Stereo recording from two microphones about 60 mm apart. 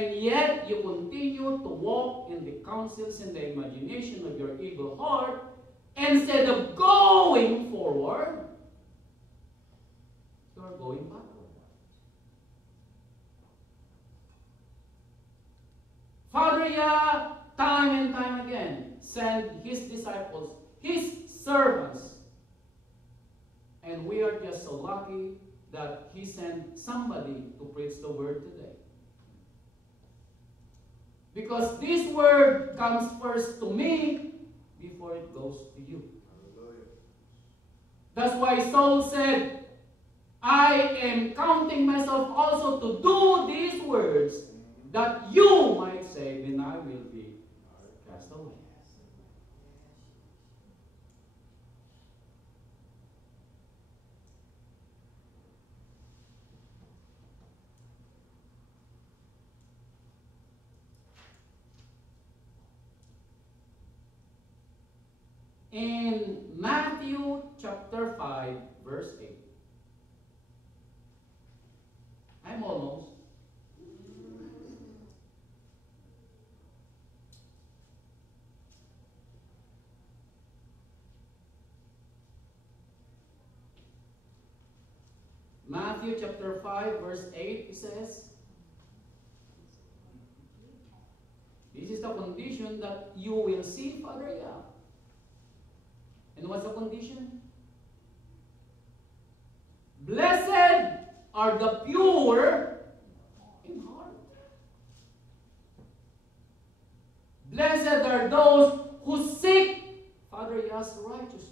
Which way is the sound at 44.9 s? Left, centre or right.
Right.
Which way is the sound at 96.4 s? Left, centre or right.
Right.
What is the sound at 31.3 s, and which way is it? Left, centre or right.
A man's voice, right.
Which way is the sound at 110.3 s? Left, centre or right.
Right.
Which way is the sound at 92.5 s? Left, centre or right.
Right.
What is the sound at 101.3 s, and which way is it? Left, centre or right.
A man's voice, right.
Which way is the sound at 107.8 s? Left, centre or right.
Right.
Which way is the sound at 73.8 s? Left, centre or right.
Left.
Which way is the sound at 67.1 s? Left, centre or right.
Right.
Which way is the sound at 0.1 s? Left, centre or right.
Right.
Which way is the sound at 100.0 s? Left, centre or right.
Right.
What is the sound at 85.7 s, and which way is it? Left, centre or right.
A man's voice, right.